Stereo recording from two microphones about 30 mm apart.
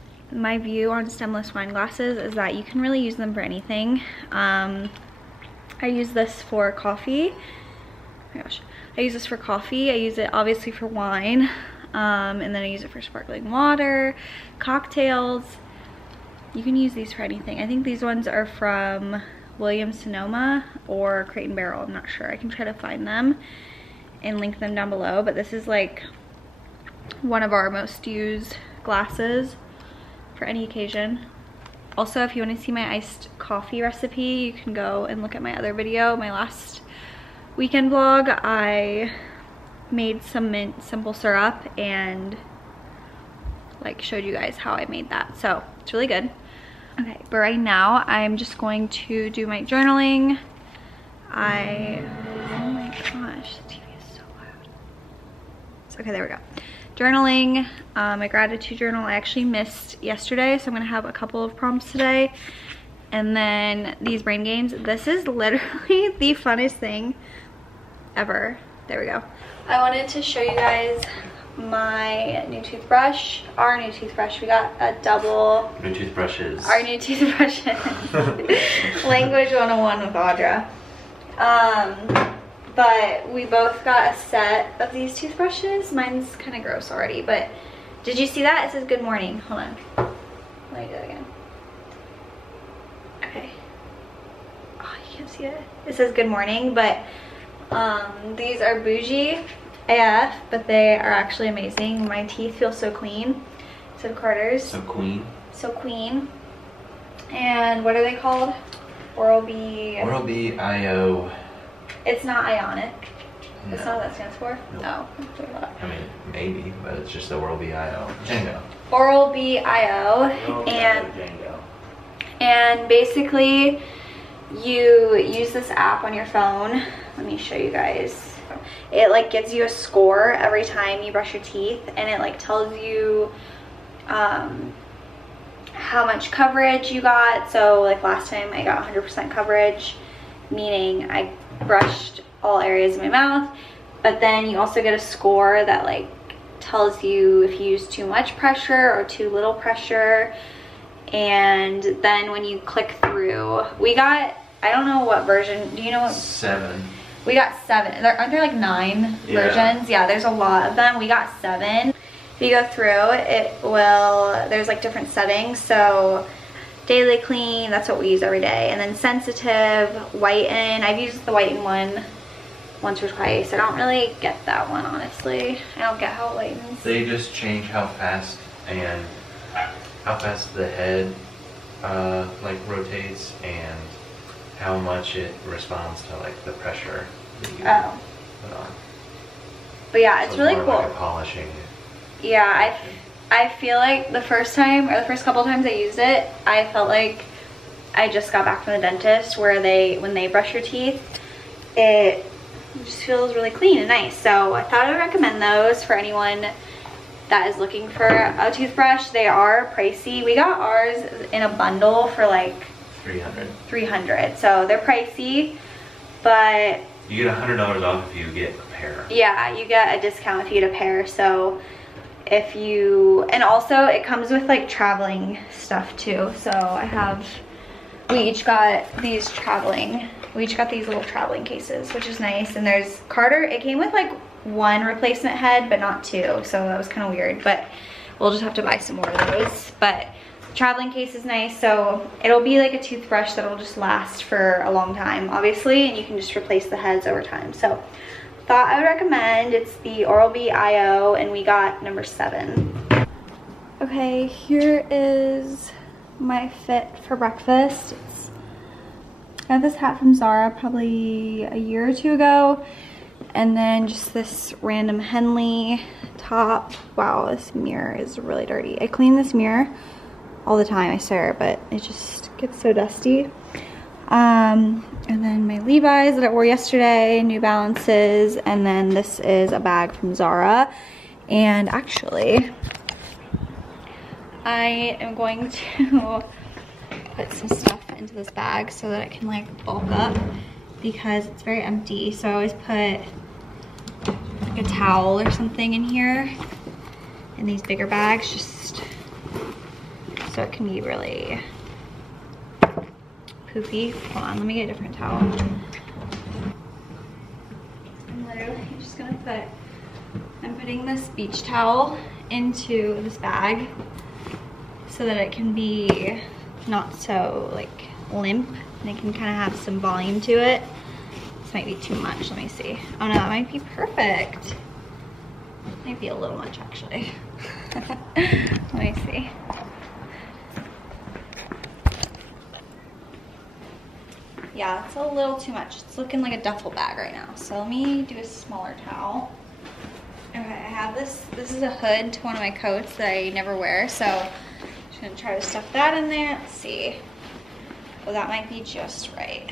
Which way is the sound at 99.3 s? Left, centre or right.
Centre.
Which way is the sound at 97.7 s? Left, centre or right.
Centre.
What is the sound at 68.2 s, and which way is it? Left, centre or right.
A woman's voice, left.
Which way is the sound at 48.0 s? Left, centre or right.
Centre.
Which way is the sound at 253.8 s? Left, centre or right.
Centre.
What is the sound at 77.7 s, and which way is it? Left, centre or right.
A woman's voice, centre.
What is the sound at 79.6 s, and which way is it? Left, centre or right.
A woman's voice, centre.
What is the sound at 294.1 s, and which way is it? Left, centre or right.
A woman's voice, centre.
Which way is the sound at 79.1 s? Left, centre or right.
Centre.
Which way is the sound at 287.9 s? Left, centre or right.
Centre.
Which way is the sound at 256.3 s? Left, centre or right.
Right.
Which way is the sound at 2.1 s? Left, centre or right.
Centre.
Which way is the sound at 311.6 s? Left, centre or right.
Centre.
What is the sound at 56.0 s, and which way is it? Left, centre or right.
A woman's voice, left.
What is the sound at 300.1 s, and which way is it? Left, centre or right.
Speech, centre.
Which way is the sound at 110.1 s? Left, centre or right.
Right.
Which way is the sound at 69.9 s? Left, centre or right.
Centre.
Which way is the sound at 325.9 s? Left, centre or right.
Centre.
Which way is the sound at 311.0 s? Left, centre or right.
Centre.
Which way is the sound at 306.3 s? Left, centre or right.
Centre.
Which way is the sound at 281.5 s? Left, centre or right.
Centre.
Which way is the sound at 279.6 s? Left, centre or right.
Right.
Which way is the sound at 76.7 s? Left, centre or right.
Centre.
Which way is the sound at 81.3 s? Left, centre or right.
Centre.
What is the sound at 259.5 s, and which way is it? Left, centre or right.
A woman's voice, right.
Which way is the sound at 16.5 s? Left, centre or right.
Centre.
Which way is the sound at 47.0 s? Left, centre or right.
Centre.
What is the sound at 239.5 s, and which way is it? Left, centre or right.
A woman's voice, centre.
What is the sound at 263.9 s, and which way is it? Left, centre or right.
A woman's voice, centre.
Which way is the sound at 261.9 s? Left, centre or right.
Right.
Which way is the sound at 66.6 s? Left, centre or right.
Left.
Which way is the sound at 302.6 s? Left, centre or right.
Centre.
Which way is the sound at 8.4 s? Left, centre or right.
Centre.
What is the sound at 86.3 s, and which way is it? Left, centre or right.
A woman's voice, centre.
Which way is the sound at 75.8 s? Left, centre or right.
Right.